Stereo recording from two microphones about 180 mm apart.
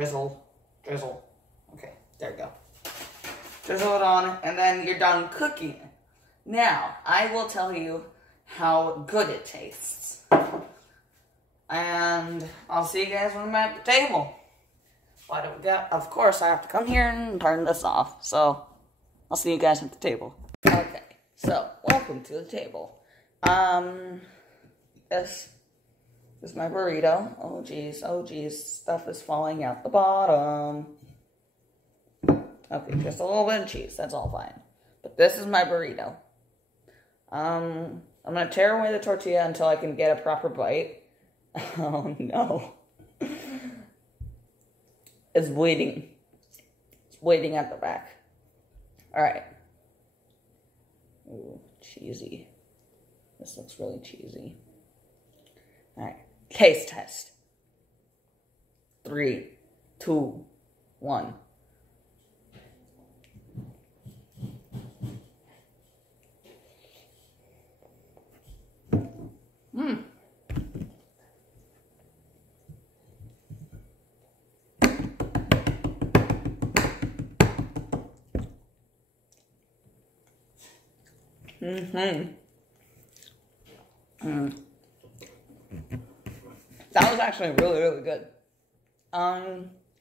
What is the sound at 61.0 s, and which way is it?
Speech, 10° left (ahead or behind).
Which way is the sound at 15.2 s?
20° right (ahead or behind).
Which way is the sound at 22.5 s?
Centre (ahead or behind).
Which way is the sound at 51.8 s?
10° left (ahead or behind).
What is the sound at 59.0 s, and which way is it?
Speech, 5° left (ahead or behind).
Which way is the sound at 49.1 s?
5° left (ahead or behind).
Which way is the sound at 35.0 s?
5° left (ahead or behind).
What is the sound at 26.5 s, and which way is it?
Speech, 5° left (ahead or behind).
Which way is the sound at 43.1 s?
10° left (ahead or behind).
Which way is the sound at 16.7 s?
Centre (ahead or behind).